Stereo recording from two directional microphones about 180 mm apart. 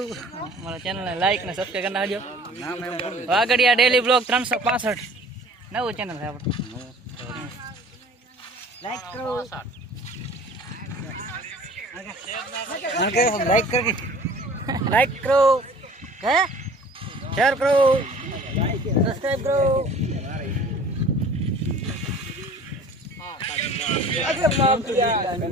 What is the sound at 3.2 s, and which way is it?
Speech, centre (ahead or behind).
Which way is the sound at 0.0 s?
Centre (ahead or behind).